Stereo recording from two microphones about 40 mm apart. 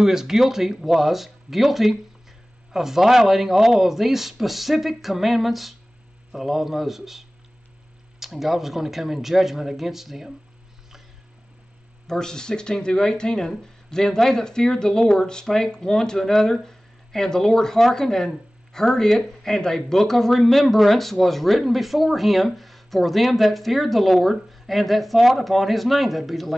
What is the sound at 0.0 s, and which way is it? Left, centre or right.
Speech, centre.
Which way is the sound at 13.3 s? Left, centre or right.
Centre.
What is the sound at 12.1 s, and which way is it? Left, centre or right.
Speech, centre.